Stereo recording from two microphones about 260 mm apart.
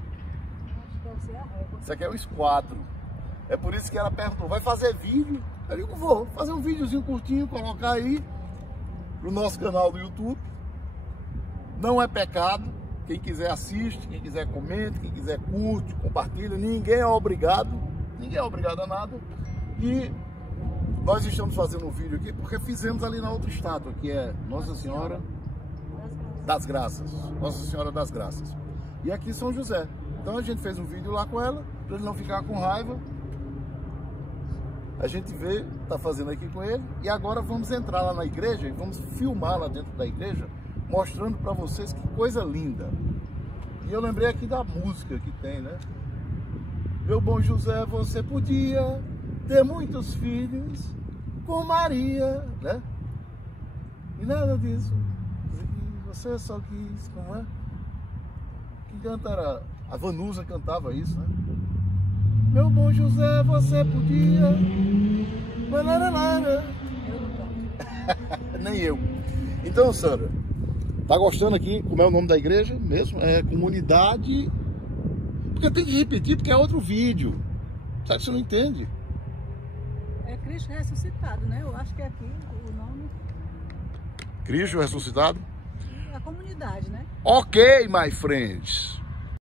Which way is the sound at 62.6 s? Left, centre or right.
Centre.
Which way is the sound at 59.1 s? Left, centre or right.
Centre.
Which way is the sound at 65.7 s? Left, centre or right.
Centre.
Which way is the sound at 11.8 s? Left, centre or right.
Centre.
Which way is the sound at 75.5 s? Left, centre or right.
Right.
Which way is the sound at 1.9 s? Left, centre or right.
Centre.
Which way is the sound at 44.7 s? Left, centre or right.
Centre.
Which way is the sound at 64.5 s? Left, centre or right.
Left.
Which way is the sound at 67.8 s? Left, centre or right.
Centre.